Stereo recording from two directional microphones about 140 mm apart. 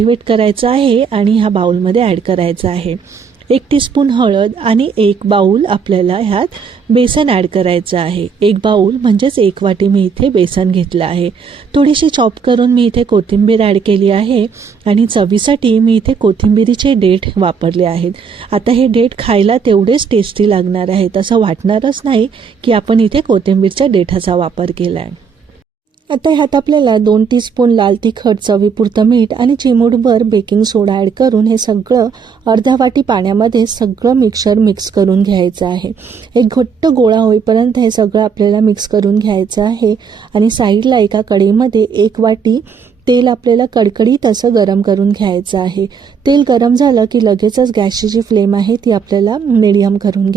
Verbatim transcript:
Weight करायचा आहे आणि ह्या बाउलमध्ये ॲड करायचा आहे. एक टीस्पून हळद आणि एक बाउल आपल्याला ह्यात बेसन ॲड करायचं आहे. एक बाउल म्हणजेच एक वाटी मी इथे बेसन घेतलं आहे. थोडीशी चॉप करून मी इथे कोथिंबीर ॲड केली आहे आणि चवीसाठी मी इथे कोथिंबीरीचे देठ वापरले आहेत. आता हे देठ खायला तेवढेच टेस्टी लागणार आहेत, असं वाटणारच नाही की आपण इथे कोथिंबीरच्या देठाचा वापर केला आहे. आता ह्यात आपल्याला दोन टीस्पून लाल तिखट, चवीपुरतं मीठ आणि चिमूटभर बेकिंग सोडा ॲड करून हे सगळं अर्धा वाटी पाण्यामध्ये सगळं मिक्सर मिक्स करून घ्यायचं आहे. एक घट्ट गोळा होईपर्यंत हे सगळं आपल्याला मिक्स करून घ्यायचं आहे. आणि साईडला एका कढईमध्ये एक वाटी तेल आपल्याला कडकडीत असं गरम करून घ्यायचं आहे. तेल गरम झालं की लगेचच गॅसची जी फ्लेम आहे ती आपल्याला मिडियम करून घ्या.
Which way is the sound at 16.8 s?
40° right (ahead or behind).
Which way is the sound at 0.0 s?
40° right (ahead or behind).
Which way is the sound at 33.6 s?
30° right (ahead or behind).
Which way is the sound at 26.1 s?
35° right (ahead or behind).